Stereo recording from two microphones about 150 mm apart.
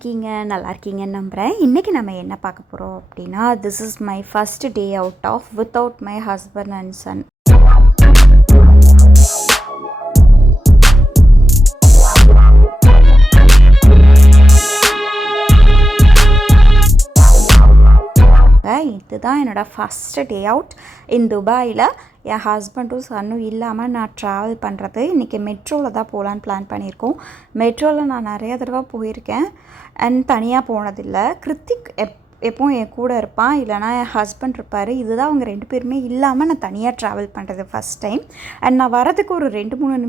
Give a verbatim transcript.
இருக்கீங்க நல்லா இருக்கீங்கன்னு நம்புகிறேன். இன்றைக்கி நம்ம என்ன பார்க்க போகிறோம் அப்படின்னா, this is my first day out of without my husband and son. இதுதான் என்னோடய ஃபஸ்ட்டு டே அவுட் இன் துபாயில். என் ஹஸ்பண்டும் சன்னும் இல்லாமல் நான் ட்ராவல் பண்ணுறது. இன்றைக்கி மெட்ரோவில் தான் போகலான்னு பிளான் பண்ணியிருக்கோம். மெட்ரோவில் நான் நிறையா தடவை போயிருக்கேன் அண்ட் தனியாக போனதில்லை. கிருத்திக் எப் எப்போவும் என் கூட இருப்பான், இல்லைனா என் ஹஸ்பண்ட் இருப்பார். இதுதான் அவங்க ரெண்டு பேருமே இல்லாமல் நான் தனியாக ட்ராவல் பண்ணுறது ஃபஸ்ட் டைம். அண்ட் நான் வரதுக்கு ஒரு ரெண்டு மூணு நிமிஷம்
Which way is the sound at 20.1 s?
20° right (ahead or behind).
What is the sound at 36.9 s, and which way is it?
A woman's voice, 15° right (ahead or behind).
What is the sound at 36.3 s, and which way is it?
A woman's voice, centre (ahead or behind).